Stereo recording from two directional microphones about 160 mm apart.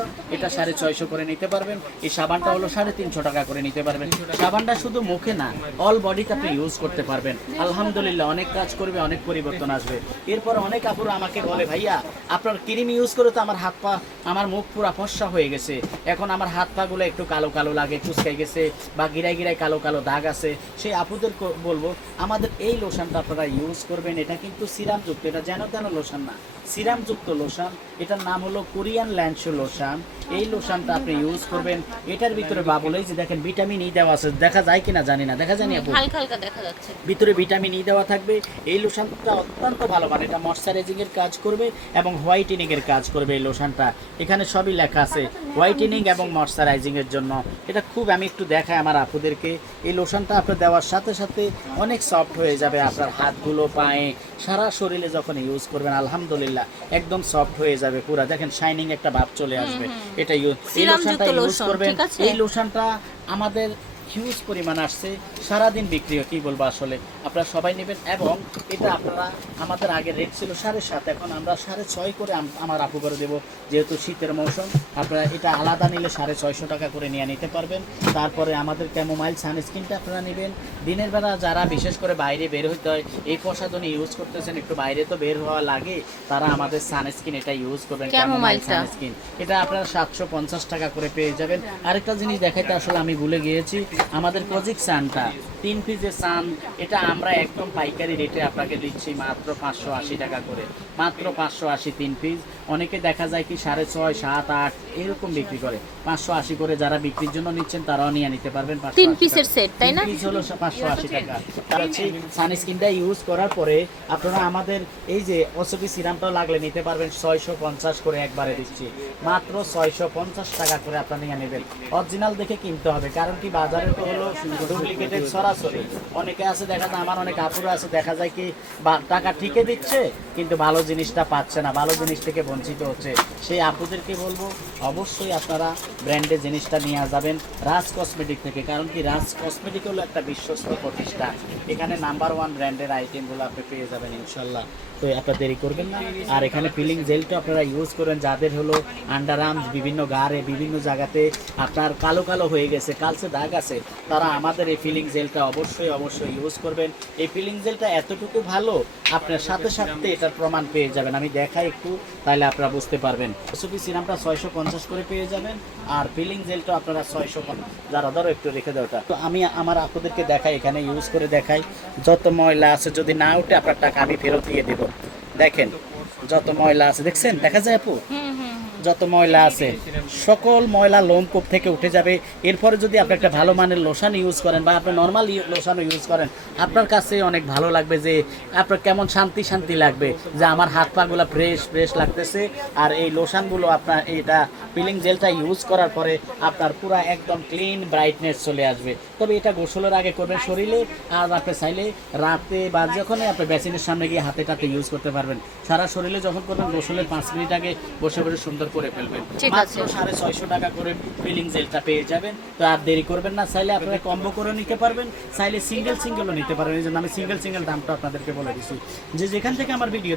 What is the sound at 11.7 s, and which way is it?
Speech, centre (ahead or behind).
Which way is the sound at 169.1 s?
25° right (ahead or behind).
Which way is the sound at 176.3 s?
80° right.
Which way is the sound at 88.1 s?
20° right (ahead or behind).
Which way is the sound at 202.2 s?
20° right (ahead or behind).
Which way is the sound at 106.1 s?
15° right (ahead or behind).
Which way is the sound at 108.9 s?
25° right (ahead or behind).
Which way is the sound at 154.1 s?
10° right (ahead or behind).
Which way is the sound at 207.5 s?
5° right (ahead or behind).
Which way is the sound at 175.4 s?
85° right.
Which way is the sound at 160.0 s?
25° right (ahead or behind).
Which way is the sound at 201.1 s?
30° right (ahead or behind).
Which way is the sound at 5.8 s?
10° right (ahead or behind).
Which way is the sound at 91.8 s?
15° right (ahead or behind).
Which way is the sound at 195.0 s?
30° right (ahead or behind).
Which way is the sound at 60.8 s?
15° right (ahead or behind).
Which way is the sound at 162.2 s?
15° right (ahead or behind).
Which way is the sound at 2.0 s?
5° right (ahead or behind).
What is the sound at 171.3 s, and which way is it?
Speech, 60° right (ahead or behind).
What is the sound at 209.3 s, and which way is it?
Speech, 25° right (ahead or behind).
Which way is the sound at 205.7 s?
15° right (ahead or behind).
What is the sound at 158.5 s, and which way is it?
Speech, 5° right (ahead or behind).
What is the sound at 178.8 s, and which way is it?
Speech, 60° right (ahead or behind).